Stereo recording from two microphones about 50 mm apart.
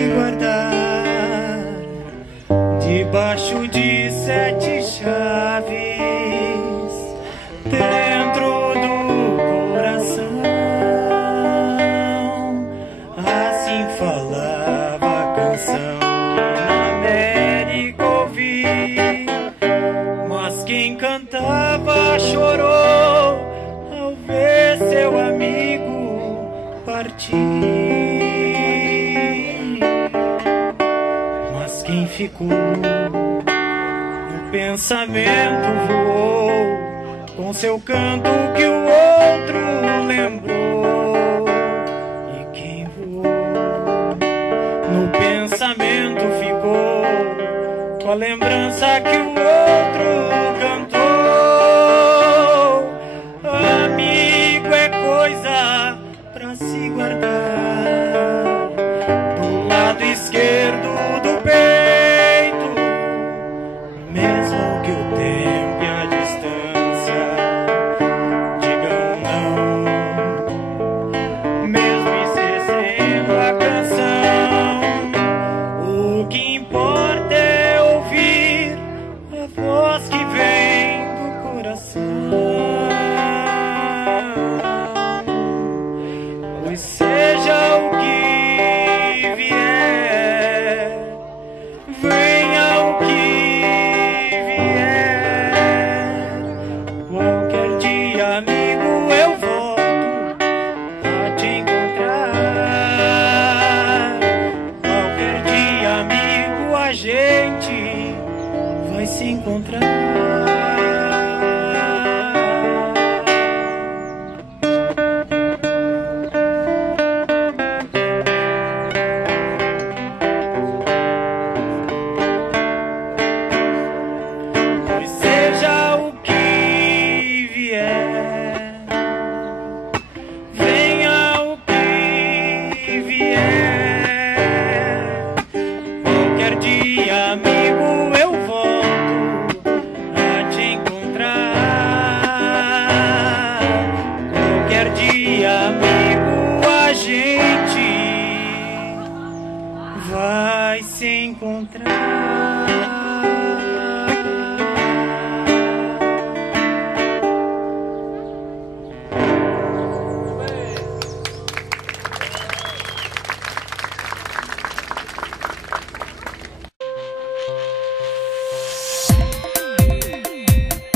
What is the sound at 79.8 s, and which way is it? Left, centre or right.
Music, right.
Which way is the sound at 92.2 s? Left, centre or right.
Right.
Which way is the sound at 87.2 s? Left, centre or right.
Right.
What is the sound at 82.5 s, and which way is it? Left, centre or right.
Music, right.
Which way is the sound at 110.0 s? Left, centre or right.
Right.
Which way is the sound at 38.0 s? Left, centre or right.
Right.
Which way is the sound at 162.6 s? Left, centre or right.
Centre.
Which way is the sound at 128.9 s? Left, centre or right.
Right.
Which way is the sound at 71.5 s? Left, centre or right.
Right.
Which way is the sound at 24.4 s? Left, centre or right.
Right.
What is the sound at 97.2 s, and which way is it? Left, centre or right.
Music, right.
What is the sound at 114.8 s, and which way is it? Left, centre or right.
Music, right.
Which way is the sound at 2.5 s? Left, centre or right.
Right.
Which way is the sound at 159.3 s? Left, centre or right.
Right.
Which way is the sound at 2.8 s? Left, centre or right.
Right.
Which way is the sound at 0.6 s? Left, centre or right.
Right.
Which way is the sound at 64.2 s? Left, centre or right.
Right.